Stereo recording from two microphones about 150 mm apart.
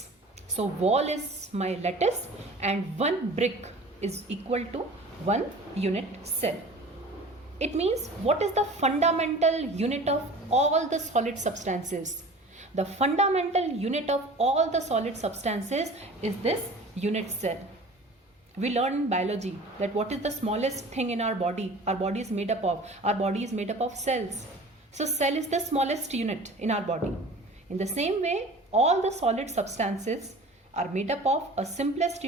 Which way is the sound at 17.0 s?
50° right (ahead or behind).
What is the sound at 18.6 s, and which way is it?
A woman's voice, 50° right (ahead or behind).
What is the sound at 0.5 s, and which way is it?
A woman's voice, 45° right (ahead or behind).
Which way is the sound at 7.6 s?
45° right (ahead or behind).